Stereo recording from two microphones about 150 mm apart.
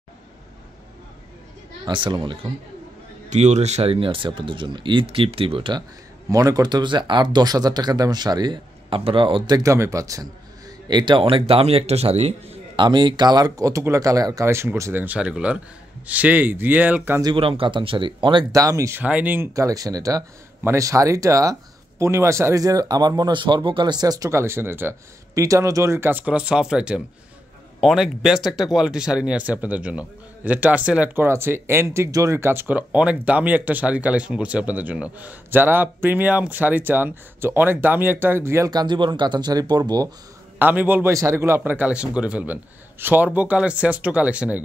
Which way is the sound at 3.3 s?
50° right (ahead or behind).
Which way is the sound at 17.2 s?
35° right (ahead or behind).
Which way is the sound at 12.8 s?
30° right (ahead or behind).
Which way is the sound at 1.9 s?
30° right (ahead or behind).